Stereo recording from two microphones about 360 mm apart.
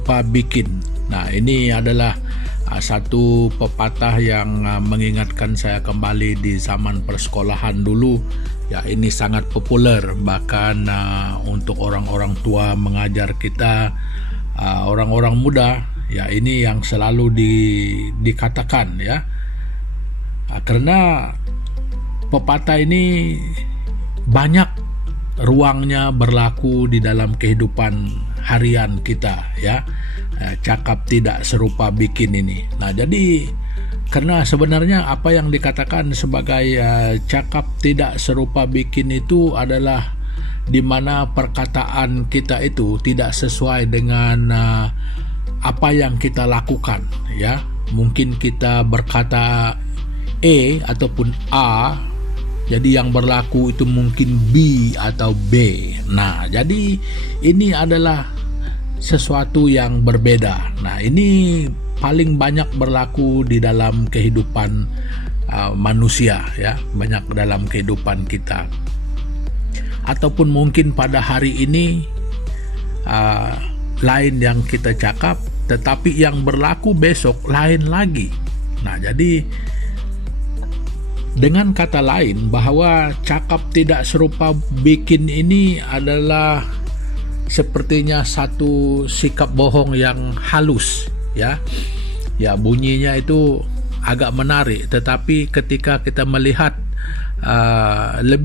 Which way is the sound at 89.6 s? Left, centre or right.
Left.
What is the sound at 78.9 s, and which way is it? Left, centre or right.
Speech, centre.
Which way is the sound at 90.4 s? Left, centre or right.
Centre.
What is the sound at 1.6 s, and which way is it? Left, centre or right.
Music, centre.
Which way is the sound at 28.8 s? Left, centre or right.
Centre.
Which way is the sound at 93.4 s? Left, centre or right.
Left.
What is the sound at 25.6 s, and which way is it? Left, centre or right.
Speech, centre.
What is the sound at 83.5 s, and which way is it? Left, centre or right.
Speech, left.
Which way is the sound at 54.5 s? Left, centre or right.
Centre.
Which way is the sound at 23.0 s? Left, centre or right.
Left.